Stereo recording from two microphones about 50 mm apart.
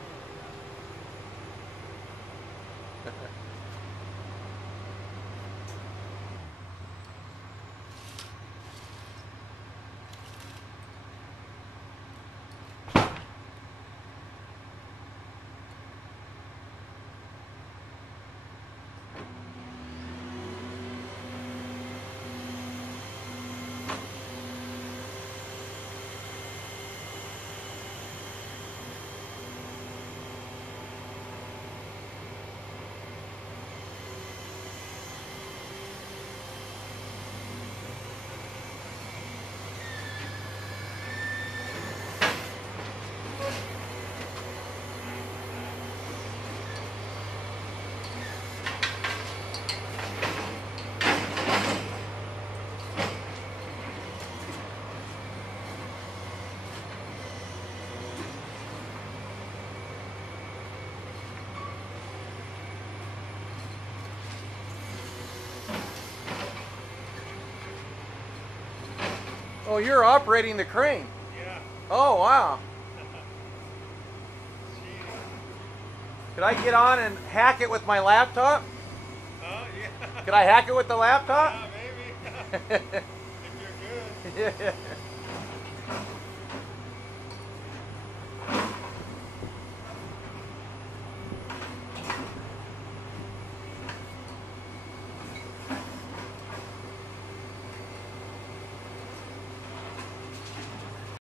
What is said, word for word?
Oh, you're operating the crane? Yeah. Oh, wow. Could I get on and hack it with my laptop? Oh, yeah. Could I hack it with the laptop? Yeah, maybe. If you're good. Yeah.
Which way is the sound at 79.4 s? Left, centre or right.
Centre.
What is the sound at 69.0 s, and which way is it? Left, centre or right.
Vehicle, centre.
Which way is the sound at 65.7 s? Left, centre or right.
Centre.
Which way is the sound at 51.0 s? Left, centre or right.
Centre.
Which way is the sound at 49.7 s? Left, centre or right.
Centre.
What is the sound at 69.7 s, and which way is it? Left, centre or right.
A man's voice, centre.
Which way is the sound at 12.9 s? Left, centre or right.
Centre.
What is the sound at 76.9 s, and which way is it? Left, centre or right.
A man's voice, centre.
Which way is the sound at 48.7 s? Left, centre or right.
Centre.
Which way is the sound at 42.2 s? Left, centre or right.
Centre.